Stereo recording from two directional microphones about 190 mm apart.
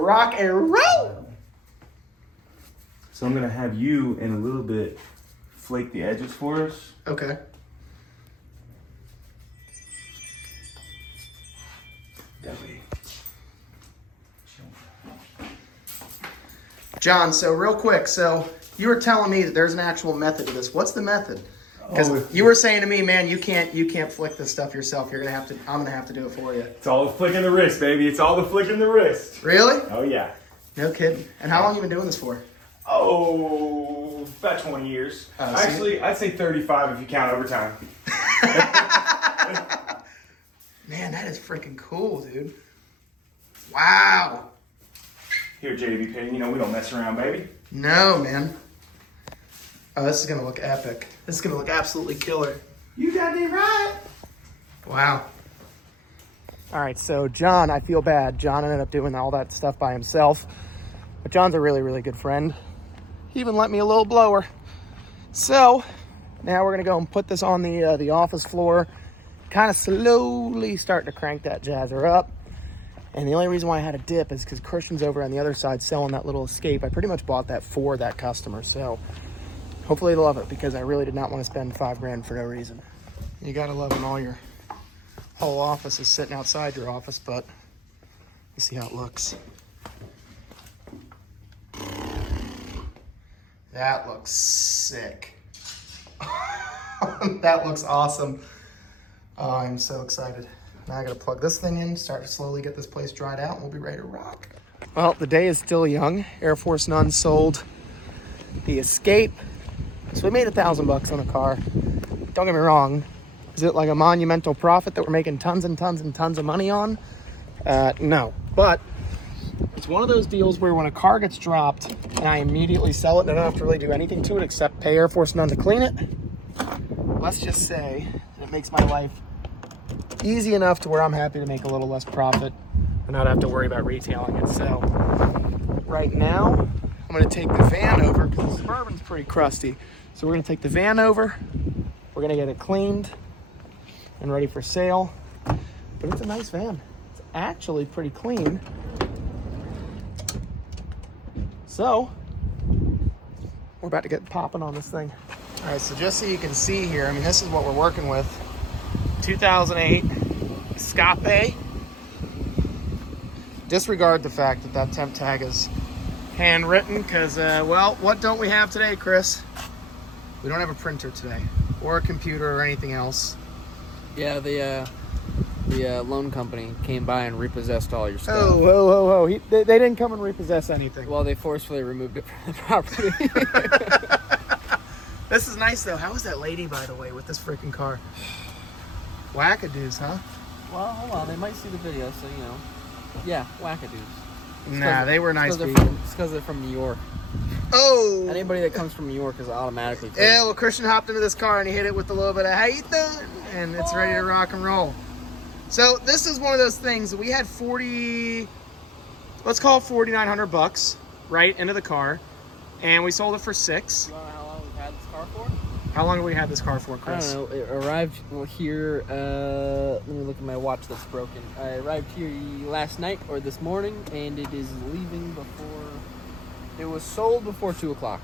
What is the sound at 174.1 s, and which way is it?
Speech, centre (ahead or behind).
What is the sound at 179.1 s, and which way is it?
Speech, 5° left (ahead or behind).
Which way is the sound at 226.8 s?
Centre (ahead or behind).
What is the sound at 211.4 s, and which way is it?
Speech, 15° left (ahead or behind).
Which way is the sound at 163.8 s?
5° left (ahead or behind).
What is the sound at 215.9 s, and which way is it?
Speech, 15° left (ahead or behind).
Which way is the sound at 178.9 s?
15° left (ahead or behind).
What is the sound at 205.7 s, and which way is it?
Speech, 20° left (ahead or behind).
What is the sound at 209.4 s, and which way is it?
Speech, 20° left (ahead or behind).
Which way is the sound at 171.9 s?
15° left (ahead or behind).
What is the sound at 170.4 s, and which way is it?
Speech, 15° left (ahead or behind).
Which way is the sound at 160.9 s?
10° left (ahead or behind).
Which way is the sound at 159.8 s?
10° left (ahead or behind).